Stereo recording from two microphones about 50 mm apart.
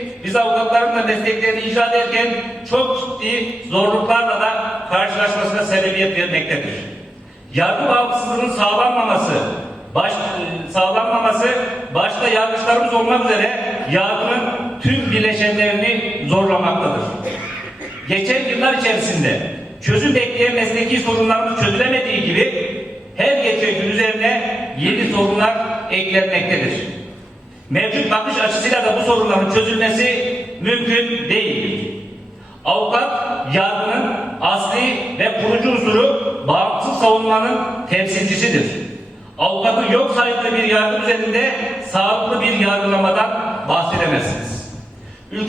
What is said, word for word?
Biz avukatların da mesleklerini icra ederken çok ciddi zorluklarla da karşılaşmasına sebebiyet vermektedir. Yargı bağımsızlığının sağlanmaması, baş, sağlanmaması başta yargıçlarımız olmak üzere yargının tüm bileşenlerini zorlamaktadır. Geçen yıllar içerisinde çözüm bekleyen mesleki sorunlarımız çözülemediği gibi her geçen gün üzerine yeni sorunlar eklenmektedir. Mevcut bakış açısıyla da bu sorunların çözülmesi mümkün değildir. Avukat, yargının asli ve kurucu unsuru bağımsız savunmanın temsilcisidir. Avukatın yok saydığı bir yargı üzerinde sağlıklı bir yargılamadan bahsedemezsiniz. Ülke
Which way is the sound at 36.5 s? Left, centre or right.
Centre.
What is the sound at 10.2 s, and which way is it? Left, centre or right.
A man's voice, centre.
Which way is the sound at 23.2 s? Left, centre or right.
Centre.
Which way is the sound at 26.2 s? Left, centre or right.
Centre.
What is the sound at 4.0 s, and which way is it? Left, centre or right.
A man's voice, centre.